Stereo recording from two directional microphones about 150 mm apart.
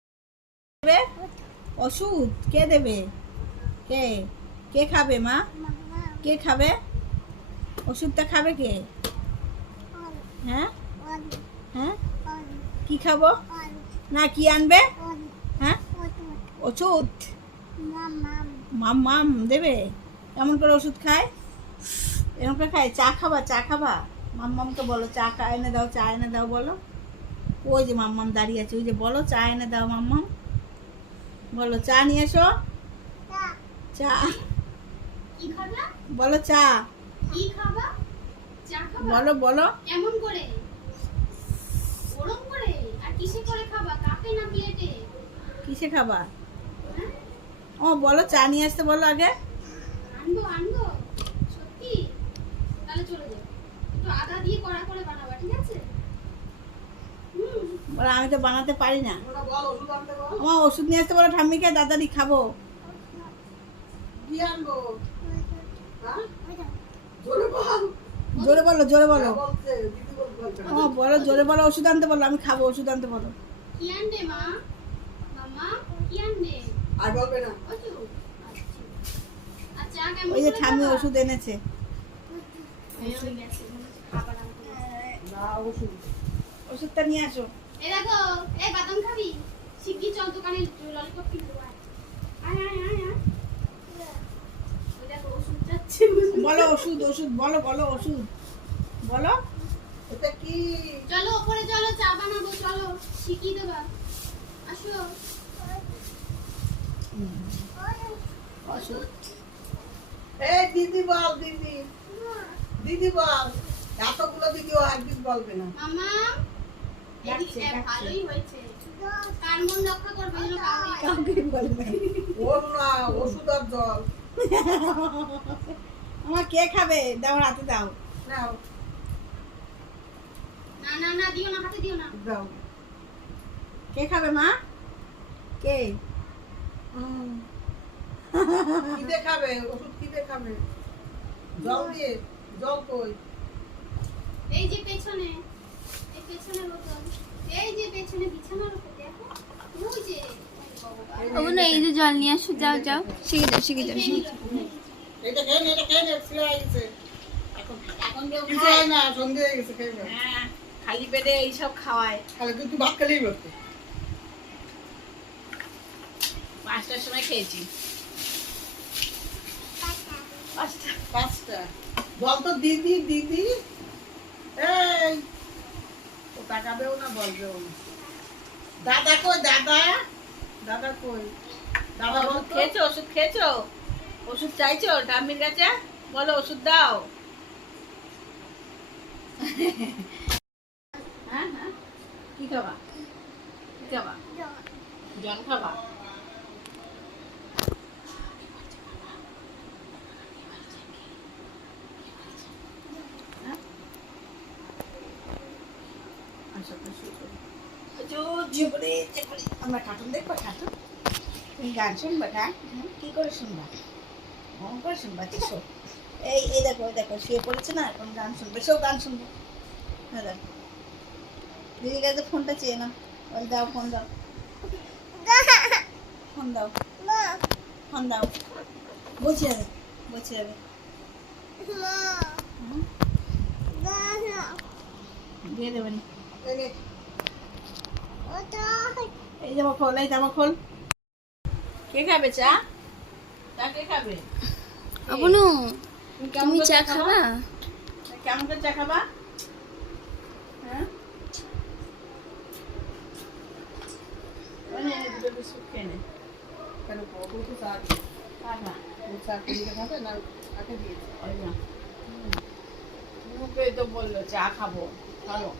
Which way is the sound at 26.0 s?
80° right.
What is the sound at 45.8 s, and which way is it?
A woman's voice, 80° right.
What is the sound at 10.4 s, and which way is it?
A woman's voice, 90° right.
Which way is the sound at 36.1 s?
75° right (ahead or behind).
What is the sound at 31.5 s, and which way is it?
A woman's voice, 70° right (ahead or behind).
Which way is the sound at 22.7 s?
35° right (ahead or behind).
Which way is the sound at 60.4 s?
70° right (ahead or behind).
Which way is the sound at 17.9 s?
10° right (ahead or behind).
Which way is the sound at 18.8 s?
90° right.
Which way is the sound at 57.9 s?
70° right (ahead or behind).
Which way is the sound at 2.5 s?
90° right.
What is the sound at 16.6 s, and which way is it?
A woman's voice, 90° right.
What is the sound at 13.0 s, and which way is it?
A woman's voice, 90° right.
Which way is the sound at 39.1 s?
85° right.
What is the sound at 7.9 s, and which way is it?
A woman's voice, 90° right.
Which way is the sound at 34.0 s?
80° right.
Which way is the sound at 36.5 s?
85° right.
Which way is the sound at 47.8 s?
85° right.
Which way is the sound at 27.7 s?
75° right (ahead or behind).